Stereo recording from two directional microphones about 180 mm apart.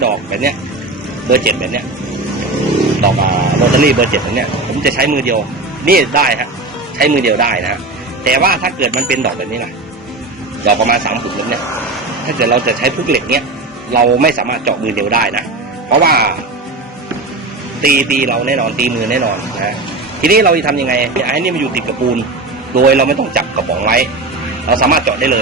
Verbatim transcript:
ดอกแบบเนี้ยเบอร์เจ็ดแบบเนี้ยดอกโรตารี่เบอร์เจ็ดแบบเนี้ยผมจะใช้มือเดียวนี่ได้ฮะใช้มือเดียวได้นะแต่ว่าถ้าเกิดมันเป็นดอกแบบนี้นะดอกประมาณสามสิบแบบเนี้ยถ้าเกิดเราจะใช้พวกเหล็กเนี้ยเราไม่สามารถเจาะมือเดียวได้นะเพราะว่าตีตีเราแน่นอนตีมือแน่นอนนะทีนี้เราจะทำยังไงให้นี่มันอยู่ติดกับปูนโดยเราไม่ต้องจับกระป๋องไว้เราสามารถเจาะได้เลย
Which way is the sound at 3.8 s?
55° right (ahead or behind).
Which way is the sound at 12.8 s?
60° right (ahead or behind).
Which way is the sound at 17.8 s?
55° right (ahead or behind).